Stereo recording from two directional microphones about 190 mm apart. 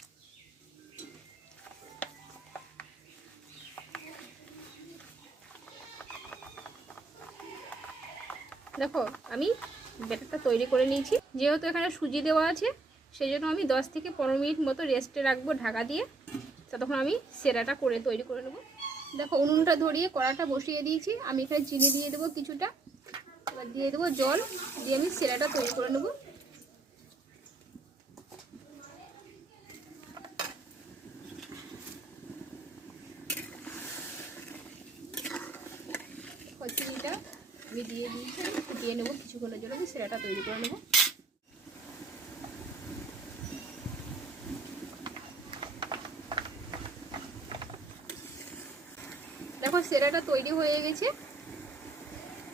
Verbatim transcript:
দেখো আমি ব্যাটারটা তৈরি করে নিয়েছি। যেহেতু এখানে সুজি দেওয়া আছে সেই জন্য আমি দশ থেকে পনেরো মিনিট মতো রেস্টে রাখবো ঢাকা দিয়ে, ততক্ষণ আমি সেরাটা করে তৈরি করে নেব। দেখো উনুনটা ধরিয়ে কড়াটা বসিয়ে দিয়েছি। আমি এখানে চিনি দিয়ে দেবো কিছুটা, এবার দিয়ে দেবো জল, দিয়ে আমি সেরাটা তৈরি করে নেব। চিনিটা আমি দিয়ে দিয়েছি, ফুটিয়ে নেবো কিছুক্ষণের জন্য, আমি সেরাটা তৈরি করে নেব। দেখো সেরাটা তৈরি হয়ে গেছে।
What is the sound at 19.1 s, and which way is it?
Speech, 20° right (ahead or behind).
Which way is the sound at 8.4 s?
5° left (ahead or behind).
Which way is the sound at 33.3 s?
10° left (ahead or behind).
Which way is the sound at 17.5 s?
5° left (ahead or behind).